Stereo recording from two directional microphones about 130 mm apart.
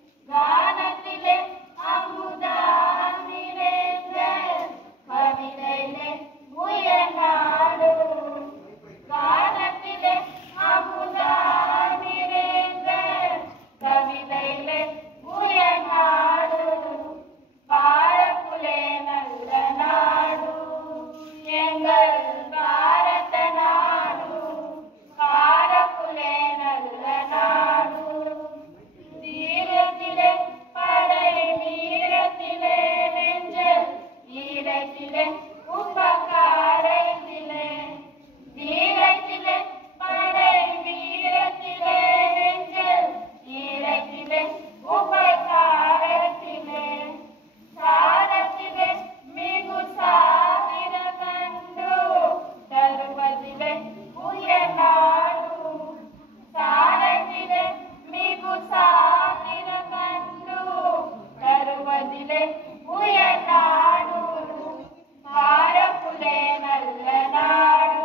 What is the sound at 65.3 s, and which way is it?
Child singing, 25° left (ahead or behind).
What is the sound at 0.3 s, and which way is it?
Child singing, 30° left (ahead or behind).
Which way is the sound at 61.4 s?
25° left (ahead or behind).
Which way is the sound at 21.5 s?
25° left (ahead or behind).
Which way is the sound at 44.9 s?
25° left (ahead or behind).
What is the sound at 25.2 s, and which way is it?
Child singing, 25° left (ahead or behind).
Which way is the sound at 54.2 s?
25° left (ahead or behind).